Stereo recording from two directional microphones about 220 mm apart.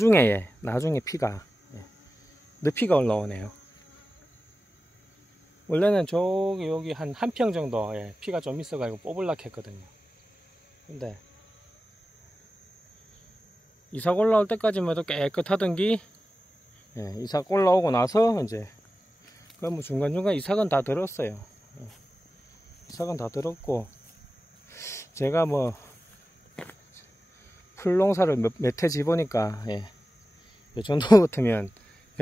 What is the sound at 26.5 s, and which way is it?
Walk, 5° left (ahead or behind).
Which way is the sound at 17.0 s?
15° left (ahead or behind).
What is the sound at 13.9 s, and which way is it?
Speech, 5° left (ahead or behind).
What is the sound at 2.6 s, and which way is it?
Speech, 10° left (ahead or behind).